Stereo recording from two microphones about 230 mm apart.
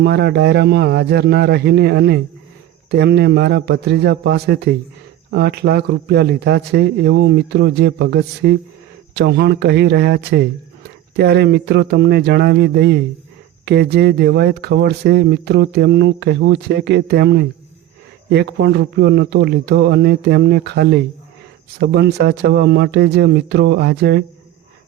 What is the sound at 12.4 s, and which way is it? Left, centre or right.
Speech, right.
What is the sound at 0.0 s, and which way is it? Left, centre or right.
Speech, right.